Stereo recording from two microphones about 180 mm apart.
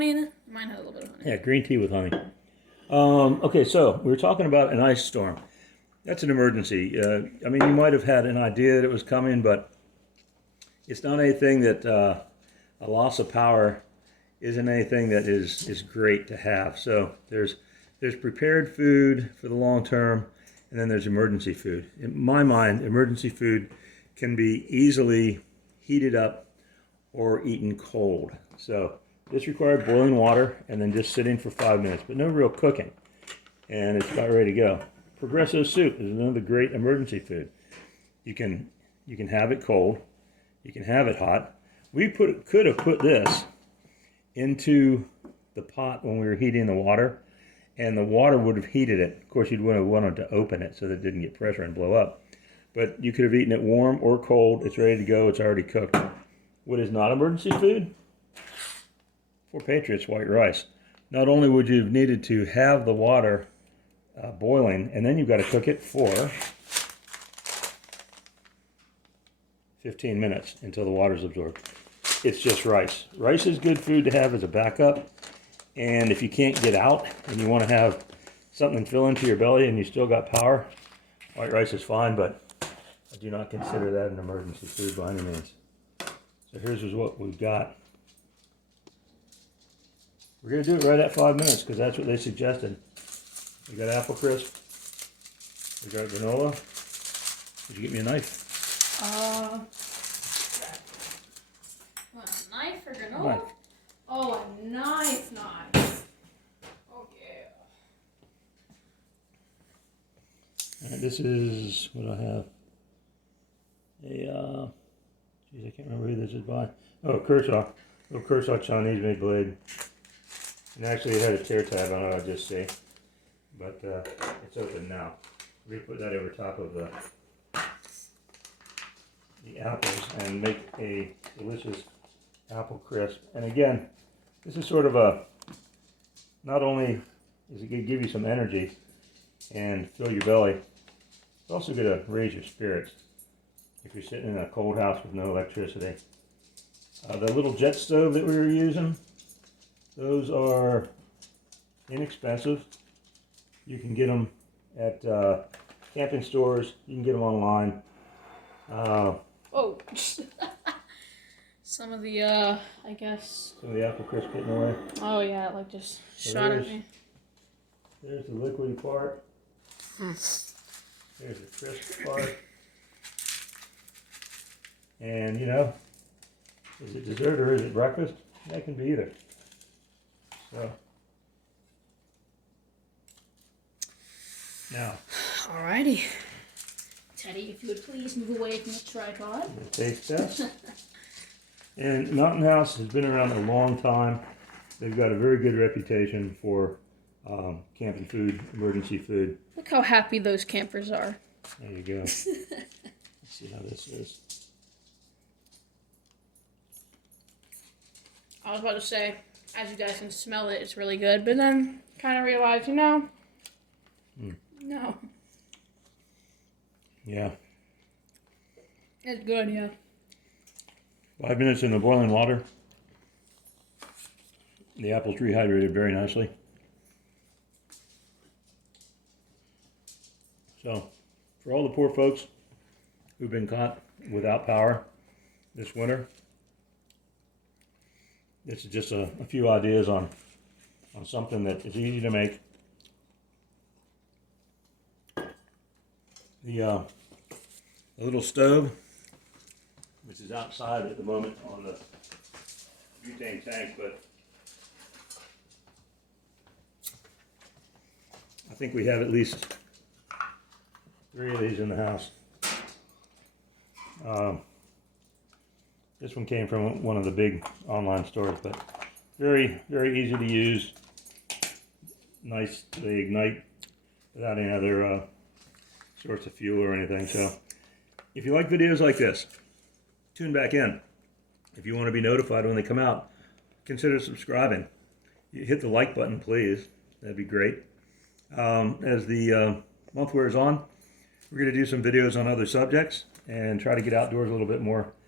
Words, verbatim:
Mine has a little bit of honey. Yeah, green tea with honey. Um, okay, so we were talking about an ice storm. That's an emergency. Uh, I mean, you might have had an idea that it was coming, but it's not anything that uh, a loss of power isn't anything that is is great to have. So there's there's prepared food for the long term, and then there's emergency food. In my mind, emergency food can be easily heated up or eaten cold. So this required boiling water and then just sitting for five minutes, but no real cooking. And it's about ready to go. Progresso soup is another great emergency food. You can you can have it cold, you can have it hot. We put could have put this into the pot when we were heating the water, and the water would have heated it. Of course, you'd want to wanted to open it so that it didn't get pressure and blow up. But you could have eaten it warm or cold. It's ready to go. It's already cooked. What is not emergency food? Four Patriots white rice. Not only would you have needed to have the water uh, boiling, and then you've got to cook it for fifteen minutes until the water's absorbed. It's just rice. Rice is good food to have as a backup, and if you can't get out and you want to have something fill into your belly and you still got power, white rice is fine, but I do not consider that an emergency food by any means. So here's what we've got. We're going to do it right at five minutes because that's what they suggested. We got apple crisp. We got granola. Did you get me a knife? Uh, what, a knife for granola? Knife. Oh, a nice knife. Oh, yeah. All right, this is what I have. A, uh, geez, I can't remember who this is by. Oh, Kershaw. Little Kershaw Chinese made blade. And actually it had a tear tab on it, I'll just see. But uh, it's open now. We put that over top of the, the apples and make a delicious apple crisp. And again, this is sort of a, not only is it going to give you some energy and fill your belly, it's also going to raise your spirits if you're sitting in a cold house with no electricity. Uh, the little jet stove that we were using, those are inexpensive. You can get them at uh, camping stores. You can get them online. Uh, oh, some of the, uh, I guess. Some of the apple crisp getting away. Oh yeah, like just so shot at me. There's the liquidy part. Mm. There's the crisp part. And you know, is it dessert or is it breakfast? That can be either. So, now. Alrighty. Teddy, if you would please move away from the tripod. The taste test. And Mountain House has been around a long time. They've got a very good reputation for um, camping food, emergency food. Look how happy those campers are. There you go. Let's see how this is. I was about to say, as you guys can smell it, it's really good, but then kind of realized, you know, mm. no. Yeah. It's good, yeah. Five minutes in the boiling water. The apples rehydrated very nicely. So, for all the poor folks who've been caught without power this winter, this is just a, a few ideas on, on something that is easy to make. The, uh, the little stove, which is outside at the moment on the butane tank, but I think we have at least three of these in the house. Um, This one came from one of the big online stores, but very, very easy to use. Nice, they ignite without any other uh, sorts of fuel or anything. So if you like videos like this, tune back in. If you want to be notified when they come out, consider subscribing. You hit the like button, please. That'd be great. Um, as the uh, month wears on, we're going to do some videos on other subjects and try to get outdoors a little bit more.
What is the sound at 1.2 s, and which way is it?
Speech, 50° left (ahead or behind).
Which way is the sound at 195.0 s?
60° left (ahead or behind).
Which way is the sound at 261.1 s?
50° left (ahead or behind).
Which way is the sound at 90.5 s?
60° left (ahead or behind).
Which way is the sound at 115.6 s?
45° left (ahead or behind).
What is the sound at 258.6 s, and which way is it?
Speech, 75° left (ahead or behind).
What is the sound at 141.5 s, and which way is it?
Speech, 35° left (ahead or behind).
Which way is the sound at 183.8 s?
60° right (ahead or behind).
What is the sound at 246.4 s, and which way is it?
Speech, 40° left (ahead or behind).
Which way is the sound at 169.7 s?
25° right (ahead or behind).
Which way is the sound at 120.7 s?
45° left (ahead or behind).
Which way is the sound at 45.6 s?
55° left (ahead or behind).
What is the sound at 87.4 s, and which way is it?
Speech, 55° left (ahead or behind).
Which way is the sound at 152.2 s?
35° left (ahead or behind).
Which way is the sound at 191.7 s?
50° left (ahead or behind).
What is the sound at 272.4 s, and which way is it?
Speech, 50° left (ahead or behind).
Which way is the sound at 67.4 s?
15° left (ahead or behind).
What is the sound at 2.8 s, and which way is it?
Speech, 35° left (ahead or behind).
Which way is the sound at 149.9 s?
40° left (ahead or behind).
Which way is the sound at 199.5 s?
55° right (ahead or behind).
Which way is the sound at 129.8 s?
15° left (ahead or behind).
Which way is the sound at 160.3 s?
70° right (ahead or behind).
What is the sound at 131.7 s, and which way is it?
Speech, 25° left (ahead or behind).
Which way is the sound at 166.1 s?
70° right (ahead or behind).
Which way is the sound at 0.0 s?
70° right (ahead or behind).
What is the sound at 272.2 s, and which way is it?
Speech, 55° left (ahead or behind).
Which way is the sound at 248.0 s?
70° left (ahead or behind).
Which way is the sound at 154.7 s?
35° left (ahead or behind).